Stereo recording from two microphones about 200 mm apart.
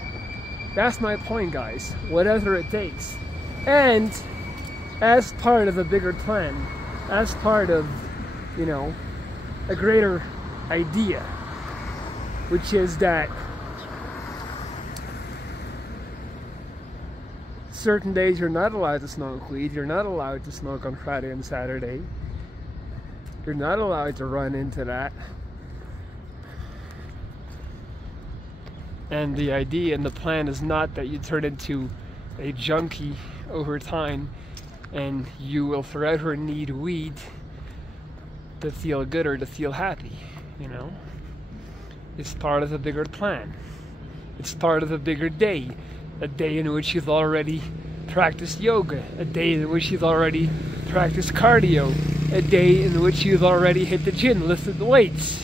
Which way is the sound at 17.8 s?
15° right (ahead or behind).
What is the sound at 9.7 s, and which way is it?
Speech, 10° right (ahead or behind).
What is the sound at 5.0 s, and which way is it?
Speech, 15° right (ahead or behind).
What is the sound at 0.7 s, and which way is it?
Speech, 15° right (ahead or behind).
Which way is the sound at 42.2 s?
Centre (ahead or behind).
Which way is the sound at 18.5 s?
15° right (ahead or behind).